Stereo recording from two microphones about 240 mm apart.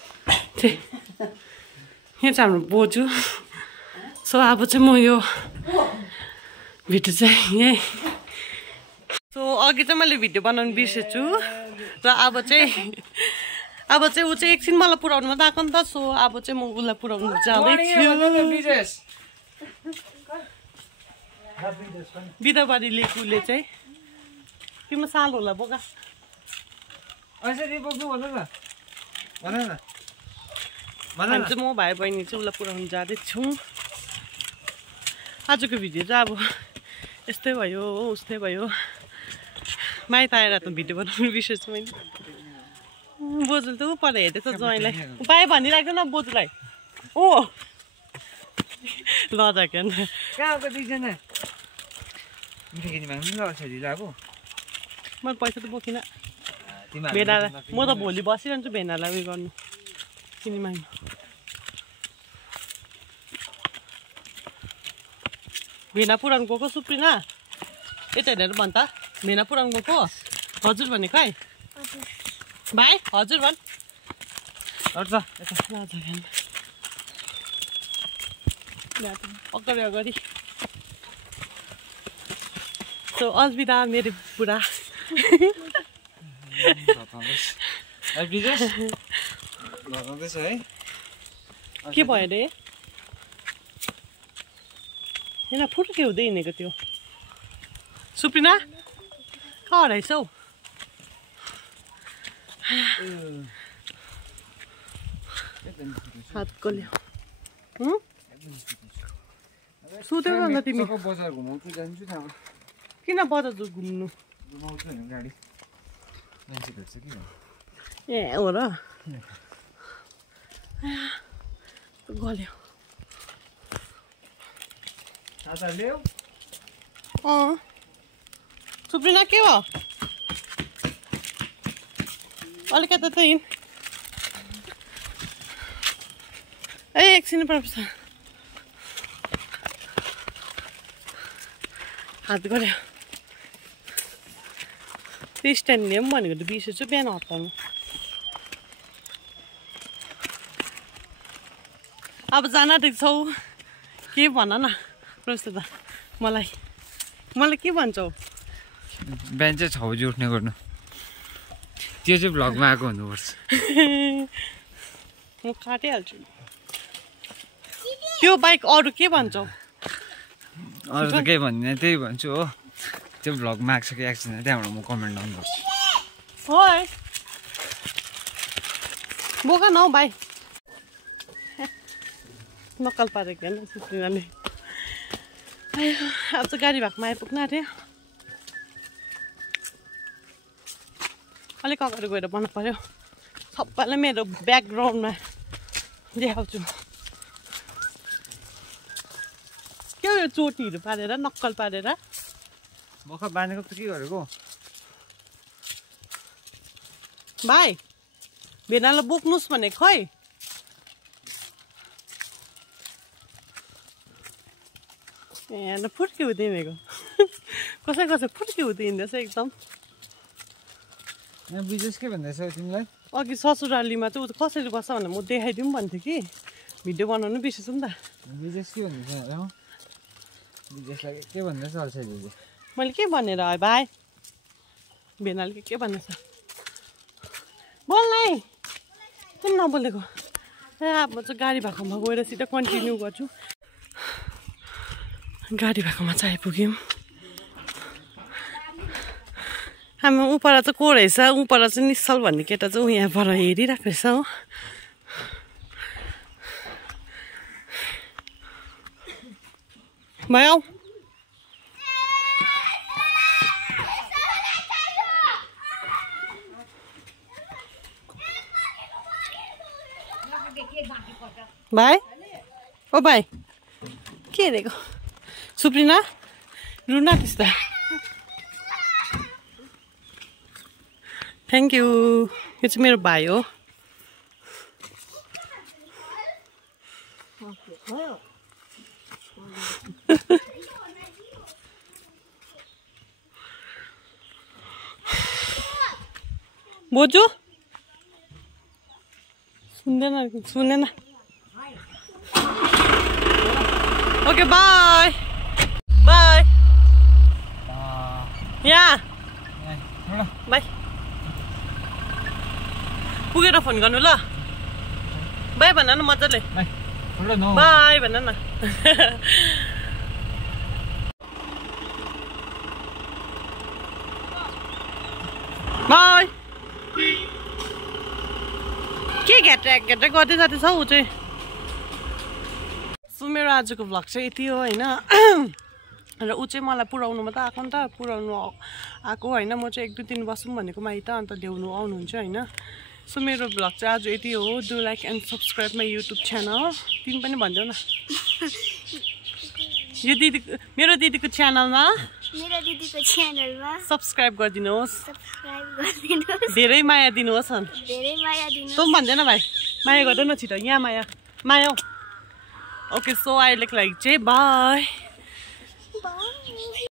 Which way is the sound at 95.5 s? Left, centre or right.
Right.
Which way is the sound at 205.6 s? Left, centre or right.
Right.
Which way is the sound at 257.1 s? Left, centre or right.
Centre.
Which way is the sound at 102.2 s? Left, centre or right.
Centre.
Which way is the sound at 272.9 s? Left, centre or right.
Centre.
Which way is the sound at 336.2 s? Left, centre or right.
Right.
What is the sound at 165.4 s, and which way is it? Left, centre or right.
Speech, right.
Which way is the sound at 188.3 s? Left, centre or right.
Centre.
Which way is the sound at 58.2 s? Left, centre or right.
Centre.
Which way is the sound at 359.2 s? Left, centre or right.
Right.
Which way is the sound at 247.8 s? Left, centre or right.
Centre.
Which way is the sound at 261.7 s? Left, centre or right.
Left.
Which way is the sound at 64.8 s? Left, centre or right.
Centre.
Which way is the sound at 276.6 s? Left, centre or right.
Centre.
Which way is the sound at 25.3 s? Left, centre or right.
Right.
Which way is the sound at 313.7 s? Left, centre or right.
Centre.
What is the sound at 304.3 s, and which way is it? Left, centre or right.
Speech, centre.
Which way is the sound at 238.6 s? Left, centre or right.
Centre.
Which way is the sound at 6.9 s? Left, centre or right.
Centre.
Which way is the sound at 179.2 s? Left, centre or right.
Centre.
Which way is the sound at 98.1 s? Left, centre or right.
Right.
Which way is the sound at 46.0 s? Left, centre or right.
Right.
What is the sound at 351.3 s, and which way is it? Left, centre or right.
Speech, right.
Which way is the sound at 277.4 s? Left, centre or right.
Left.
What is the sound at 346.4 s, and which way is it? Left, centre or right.
Speech, right.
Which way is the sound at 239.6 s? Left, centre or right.
Centre.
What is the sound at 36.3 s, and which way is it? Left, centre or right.
Speech, centre.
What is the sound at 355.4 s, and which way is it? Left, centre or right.
A woman's voice, centre.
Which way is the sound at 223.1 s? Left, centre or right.
Centre.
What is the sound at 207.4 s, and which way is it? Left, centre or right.
Speech, centre.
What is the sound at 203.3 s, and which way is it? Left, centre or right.
Speech, centre.